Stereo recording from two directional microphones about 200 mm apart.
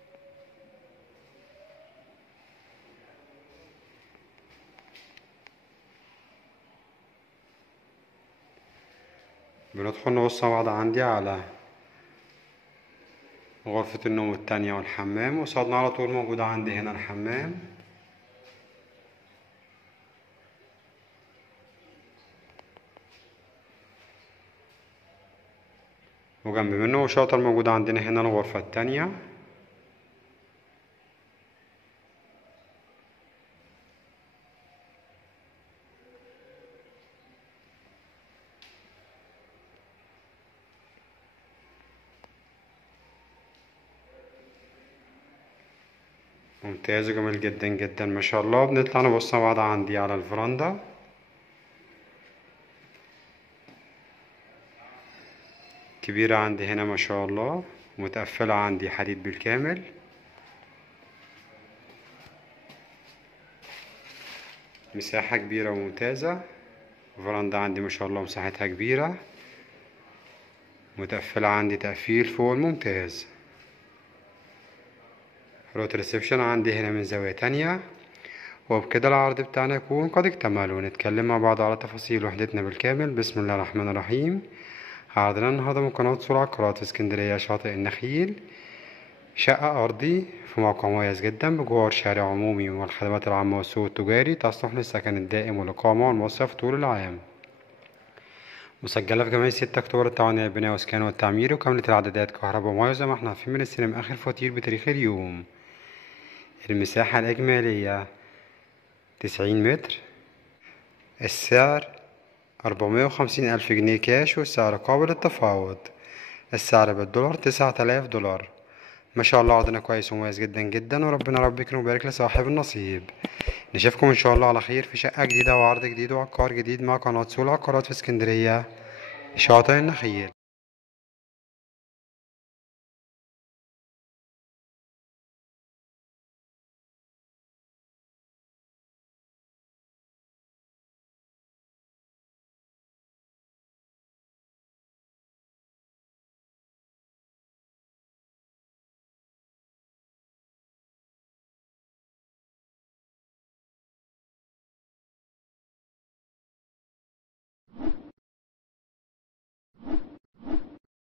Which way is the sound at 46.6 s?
5° right (ahead or behind).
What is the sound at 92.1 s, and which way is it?
Speech, 10° left (ahead or behind).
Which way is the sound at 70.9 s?
Centre (ahead or behind).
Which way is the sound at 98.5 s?
Centre (ahead or behind).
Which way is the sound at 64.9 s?
5° right (ahead or behind).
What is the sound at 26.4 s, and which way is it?
A man's voice, 5° right (ahead or behind).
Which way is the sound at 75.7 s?
5° right (ahead or behind).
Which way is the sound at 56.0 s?
5° right (ahead or behind).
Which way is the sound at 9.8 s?
5° right (ahead or behind).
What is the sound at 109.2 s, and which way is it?
Speech, 15° left (ahead or behind).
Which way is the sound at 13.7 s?
Centre (ahead or behind).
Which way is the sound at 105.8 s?
15° left (ahead or behind).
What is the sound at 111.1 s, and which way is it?
Speech, 10° left (ahead or behind).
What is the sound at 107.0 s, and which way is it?
Speech, 15° left (ahead or behind).